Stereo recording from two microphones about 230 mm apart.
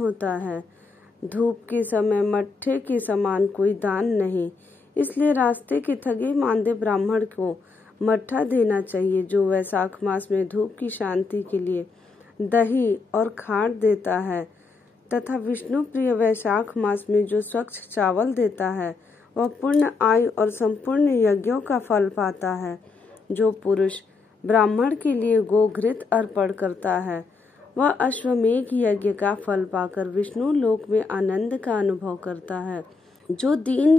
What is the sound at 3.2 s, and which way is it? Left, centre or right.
Speech, centre.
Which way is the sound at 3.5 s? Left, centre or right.
Centre.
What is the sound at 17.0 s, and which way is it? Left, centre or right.
A woman's voice, centre.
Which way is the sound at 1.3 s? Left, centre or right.
Centre.